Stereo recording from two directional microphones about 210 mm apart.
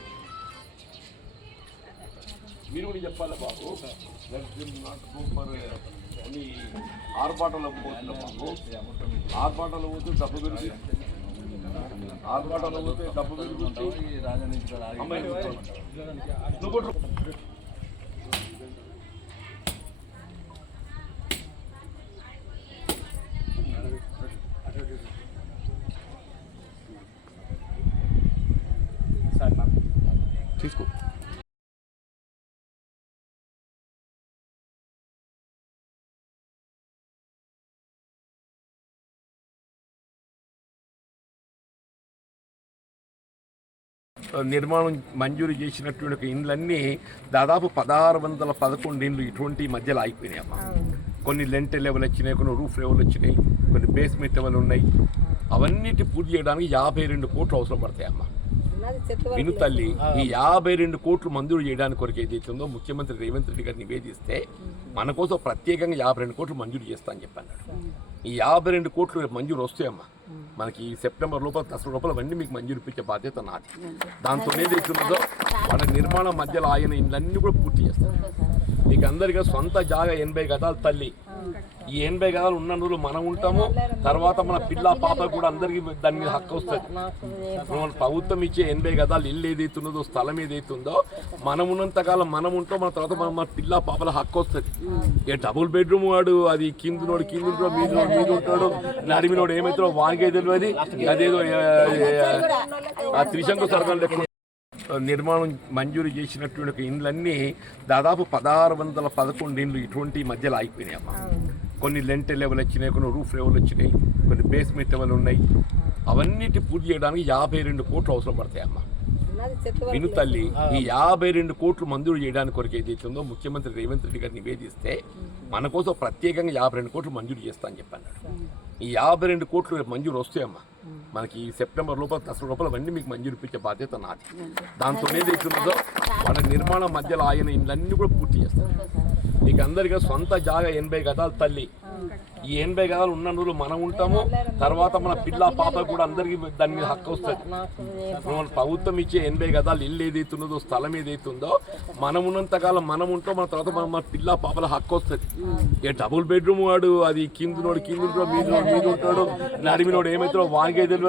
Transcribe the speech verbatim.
మీరు కూడా చెప్పాలి బాబు, నాట్ సూపర్ అని ఆర్పాటలకు పోతున్నా బాబు. ఆర్పాటలు పోతే డబ్బు పెరిగి ఆర్పాటలు పోతే డబ్బు పెరుగుతుంది. తీసుకో నిర్మాణం మంజూరు చేసినటువంటి ఇండ్లన్నీ దాదాపు పదహారు వందల పదకొండు ఇండ్లు ఇటువంటి మధ్యలో ఆగిపోయినాయి అమ్మా. కొన్ని లెంటల్ లెవెల్ వచ్చినాయి, కొన్ని రూఫ్ లెవెల్ వచ్చినాయి, కొన్ని బేస్మెంట్ లెవెల్ ఉన్నాయి. అవన్నిటి పూర్తి చేయడానికి యాభై రెండు కోట్లు అవసరం పడతాయమ్మా. విను తల్లి, ఈ యాభై రెండు కోట్లు మంజూరు చేయడానికి కొరకు ఏదైతే ఉందో ముఖ్యమంత్రి రేవంత్ రెడ్డి గారు నివేదిస్తే మన కోసం ప్రత్యేకంగా యాభై రెండు కోట్లు మంజూరు చేస్తా అని చెప్పాను. ఈ యాభై రెండు కోట్లు మంజూరు వస్తాయమ్మా. మనకి సెప్టెంబర్ లోపల దసరా లోపల అవన్నీ మీకు మంజూరు ఇప్పించే బాధ్యత నాది. దాంతో ఏదైతే ఉందో వాళ్ళ నిర్మాణం మధ్యలో ఆయన ఇళ్ళన్నీ కూడా పూర్తి చేస్తారు. మీకు అందరికీ సొంత జాగా ఎనభై గదాలు తల్లి. ఈ ఎనభై గదాలు ఉన్న రోజులు మనం ఉంటాము, తర్వాత మన పిల్ల పాప కూడా అందరికీ దాని మీద హక్కు వస్తుంది. మన ప్రభుత్వం ఇచ్చే ఎనభై గదాలు ఇల్లు ఏదైతున్నదో స్థలం ఏదైతుందో మనం ఉన్నంతకాలం మనం ఉంటాం, మన తర్వాత మన మన పిల్ల పాపల హక్కు వస్తుంది. ఇక డబుల్ బెడ్రూమ్ వాడు అది కిందనోడు కింద ఉంటాడు, మీద మీద ఉంటాడు, నడిమినోడు ఏమవుతాడో వానికే తెలియదు. అదేదో ఆ త్రిశంకు సరదాలు లెక్క నిర్మాణం మంజూరు చేసినటువంటి ఇండ్లన్నీ దాదాపు పదహారు వందల పదకొండు ఇండ్లు ఇటువంటి మధ్యలో ఆగిపోయినాయి అమ్మా. కొన్ని లెంటల్ లెవెల్ వచ్చినాయి, కొన్ని రూఫ్ లెవెల్ వచ్చినాయి, కొన్ని బేస్మెంట్ లెవెల్ ఉన్నాయి. అవన్నిటి పూర్తి చేయడానికి యాభై రెండు కోట్లు అవసరం పడతాయమ్మా. విను తల్లి, ఈ యాభై రెండు కోట్లు మంజూరు చేయడానికి కొరకు ఏదైతే ఉందో ముఖ్యమంత్రి రేవంత్ రెడ్డి గారు నివేదిస్తే మన కోసం ప్రత్యేకంగా యాభై రెండు కోట్లు మంజూరు చేస్తా అని చెప్పాను. ఈ యాభై రెండు కోట్లు మంజూరు వస్తాయమ్మా. మనకి సెప్టెంబర్ లోపల దసరా లోపల అవన్నీ మీకు మంజూరు ఇప్పించే బాధ్యత నాది. దాంతో ఏదైతే ఉందో వాళ్ళ నిర్మాణం మధ్యలో ఆయన ఇళ్ళన్నీ కూడా పూర్తి చేస్తారు. మీకు అందరికీ సొంత జాగా ఎనభై గదాలు తల్లి. ఈ ఎనభై గదాలు ఉన్న రోజులు మనం ఉంటాము, తర్వాత మన పిల్ల పాప కూడా అందరికీ దాని మీద హక్కు వస్తుంది. మన ప్రభుత్వం ఇచ్చే ఎనభై గదాలు ఇల్లు ఏదైతున్నదో స్థలం ఏదైతుందో మనం ఉన్నంతకాలం మనం ఉంటాం, మన తర్వాత మన మన పిల్ల పాపల హక్కు వస్తుంది. ఇక డబుల్ బెడ్రూమ్ వాడు అది కిందనోడు కింద ఉంటాడు, మీద మీద ఉంటాడు, నడిమినోడు ఏమవుతాడో వానికే తెలియదు.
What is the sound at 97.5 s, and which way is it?
Speech, 15° right (ahead or behind).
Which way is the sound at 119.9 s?
Centre (ahead or behind).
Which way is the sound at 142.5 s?
5° left (ahead or behind).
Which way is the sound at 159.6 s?
5° left (ahead or behind).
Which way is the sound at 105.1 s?
Centre (ahead or behind).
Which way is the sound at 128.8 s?
Centre (ahead or behind).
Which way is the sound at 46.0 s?
Centre (ahead or behind).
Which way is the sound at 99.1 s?
10° left (ahead or behind).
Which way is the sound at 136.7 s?
Centre (ahead or behind).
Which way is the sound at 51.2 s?
5° left (ahead or behind).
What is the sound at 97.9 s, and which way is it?
A man's voice, 25° right (ahead or behind).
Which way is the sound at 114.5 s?
Centre (ahead or behind).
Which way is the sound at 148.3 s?
Centre (ahead or behind).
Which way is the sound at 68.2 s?
Centre (ahead or behind).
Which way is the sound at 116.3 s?
Centre (ahead or behind).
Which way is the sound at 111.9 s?
5° left (ahead or behind).